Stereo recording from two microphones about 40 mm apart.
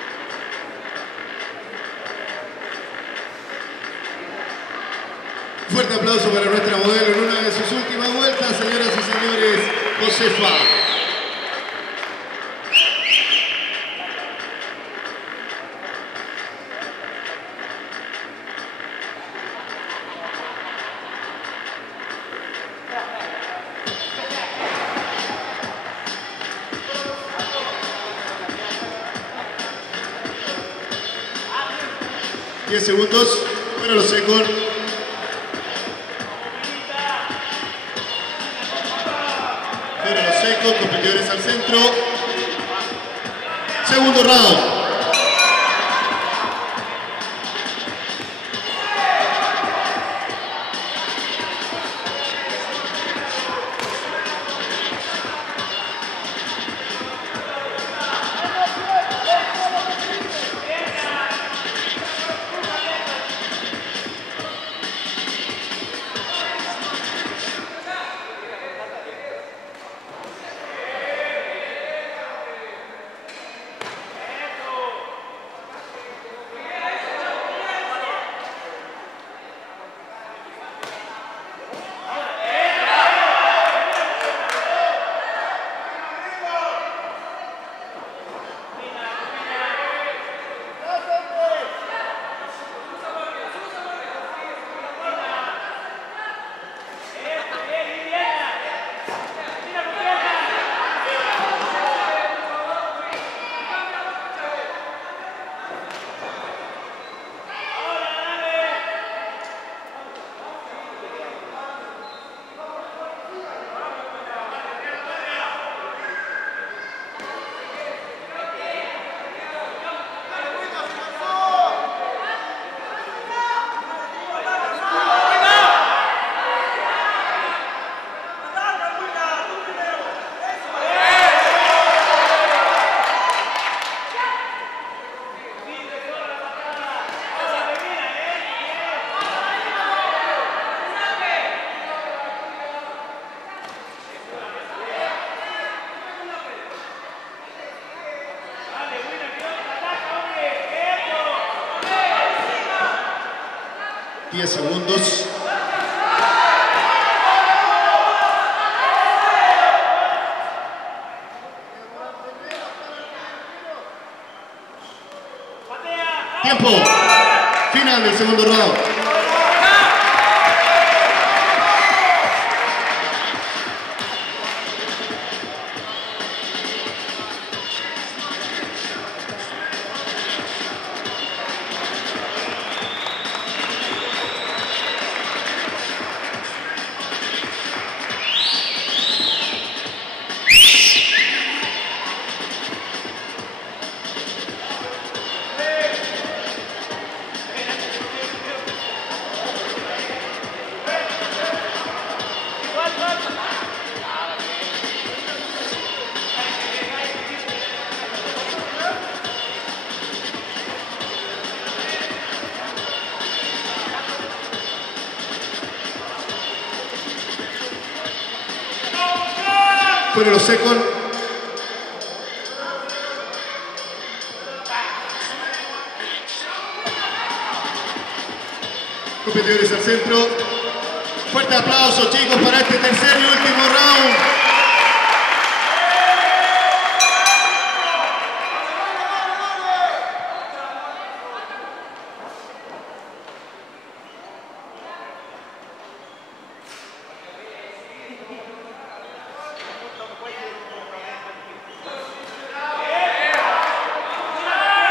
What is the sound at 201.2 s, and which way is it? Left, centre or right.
Music, left.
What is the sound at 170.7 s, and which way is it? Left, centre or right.
Applause, centre.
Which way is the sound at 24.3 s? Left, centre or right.
Left.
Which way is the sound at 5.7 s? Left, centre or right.
Left.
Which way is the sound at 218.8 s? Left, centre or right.
Left.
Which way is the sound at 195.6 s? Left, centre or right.
Left.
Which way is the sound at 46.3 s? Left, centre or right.
Left.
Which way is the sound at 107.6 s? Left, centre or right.
Centre.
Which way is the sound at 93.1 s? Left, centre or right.
Centre.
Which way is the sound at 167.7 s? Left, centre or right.
Left.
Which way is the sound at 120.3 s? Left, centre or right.
Centre.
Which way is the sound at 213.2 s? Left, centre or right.
Left.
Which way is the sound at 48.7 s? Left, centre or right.
Left.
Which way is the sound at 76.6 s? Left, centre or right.
Centre.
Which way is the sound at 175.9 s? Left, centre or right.
Left.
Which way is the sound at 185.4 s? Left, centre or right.
Left.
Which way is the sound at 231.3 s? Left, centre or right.
Left.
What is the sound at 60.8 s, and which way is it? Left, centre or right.
Basketball bounce, left.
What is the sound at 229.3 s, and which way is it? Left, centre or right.
A man's voice, left.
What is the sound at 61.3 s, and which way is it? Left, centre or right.
Music, left.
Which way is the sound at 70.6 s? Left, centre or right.
Centre.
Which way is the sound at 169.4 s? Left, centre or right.
Centre.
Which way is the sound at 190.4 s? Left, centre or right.
Left.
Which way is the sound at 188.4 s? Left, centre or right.
Left.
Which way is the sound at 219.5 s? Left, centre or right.
Left.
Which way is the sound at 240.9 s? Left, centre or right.
Centre.